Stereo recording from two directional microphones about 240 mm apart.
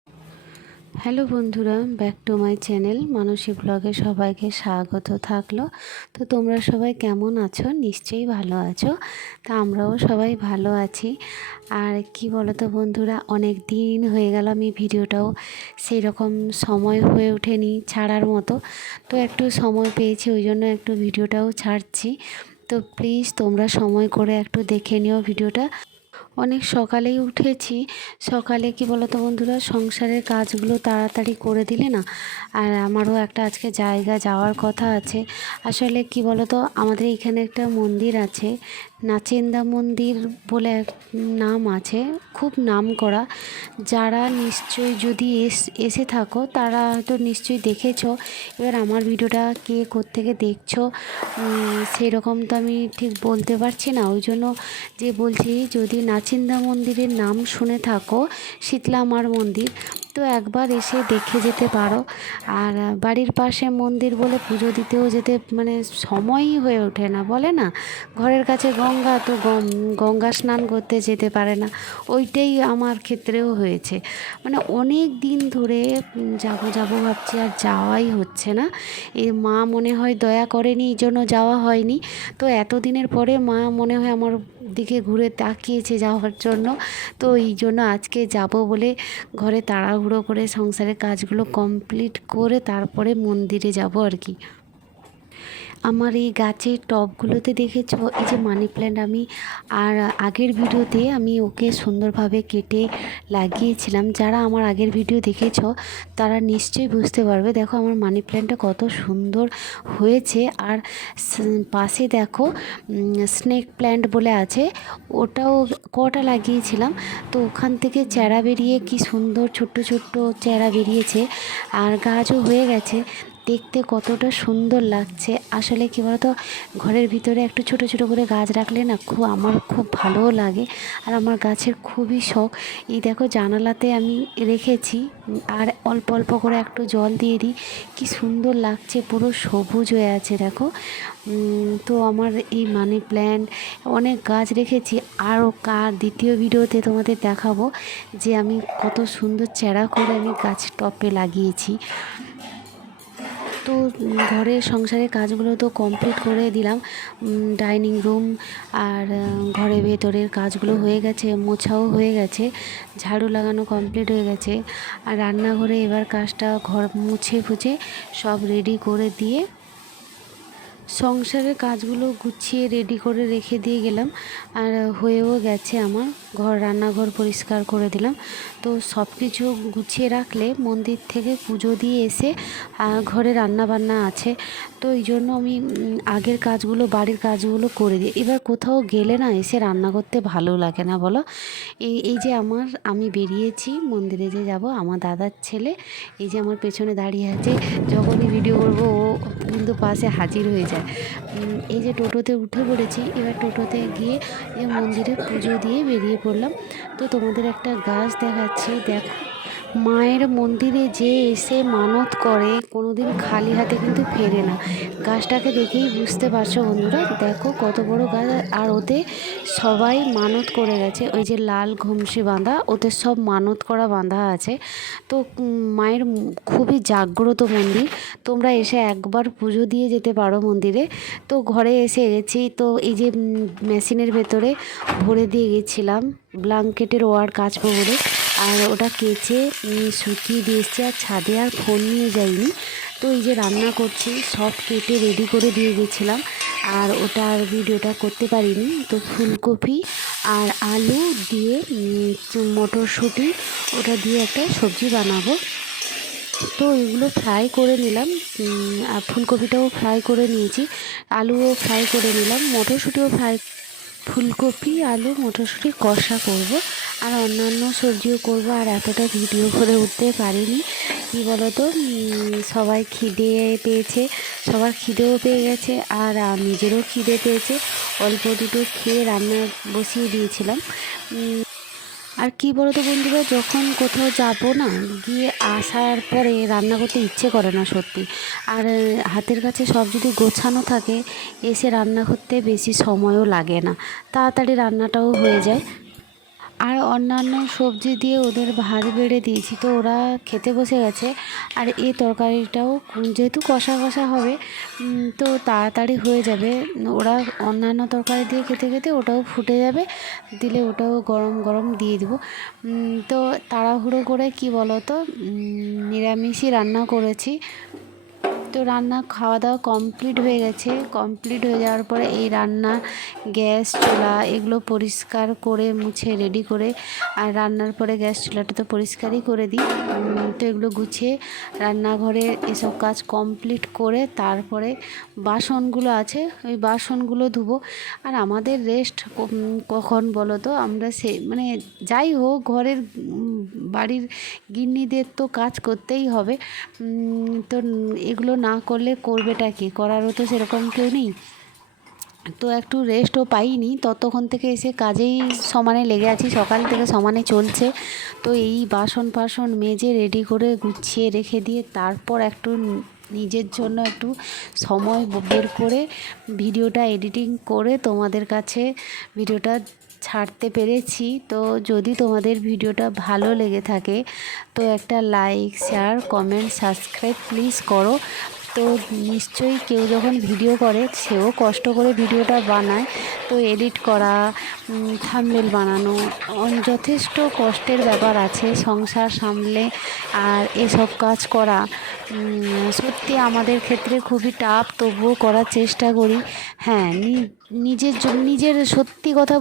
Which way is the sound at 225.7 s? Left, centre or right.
Right.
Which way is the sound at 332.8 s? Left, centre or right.
Right.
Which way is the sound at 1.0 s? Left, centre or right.
Right.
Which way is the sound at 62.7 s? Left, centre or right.
Right.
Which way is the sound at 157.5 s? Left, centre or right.
Right.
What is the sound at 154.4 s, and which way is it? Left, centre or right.
Speech, right.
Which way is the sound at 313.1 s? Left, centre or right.
Right.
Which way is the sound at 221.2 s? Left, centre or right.
Right.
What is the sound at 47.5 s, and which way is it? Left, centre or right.
Speech, right.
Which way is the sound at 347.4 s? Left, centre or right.
Right.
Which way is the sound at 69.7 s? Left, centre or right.
Right.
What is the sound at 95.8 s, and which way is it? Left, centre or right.
Speech, right.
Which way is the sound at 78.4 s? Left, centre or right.
Right.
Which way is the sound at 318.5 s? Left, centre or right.
Right.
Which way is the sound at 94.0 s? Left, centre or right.
Right.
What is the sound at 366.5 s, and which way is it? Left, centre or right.
Speech, right.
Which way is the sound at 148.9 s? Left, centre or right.
Right.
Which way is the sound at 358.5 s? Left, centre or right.
Right.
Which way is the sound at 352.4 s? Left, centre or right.
Right.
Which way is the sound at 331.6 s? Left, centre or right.
Right.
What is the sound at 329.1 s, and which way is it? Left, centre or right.
A woman's voice, right.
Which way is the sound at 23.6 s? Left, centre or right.
Right.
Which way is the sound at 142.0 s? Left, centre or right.
Right.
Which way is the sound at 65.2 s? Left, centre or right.
Right.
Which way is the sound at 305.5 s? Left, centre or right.
Right.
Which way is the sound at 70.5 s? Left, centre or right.
Right.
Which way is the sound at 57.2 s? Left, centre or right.
Right.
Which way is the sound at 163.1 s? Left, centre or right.
Right.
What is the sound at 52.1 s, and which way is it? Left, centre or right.
Speech, right.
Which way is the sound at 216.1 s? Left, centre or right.
Right.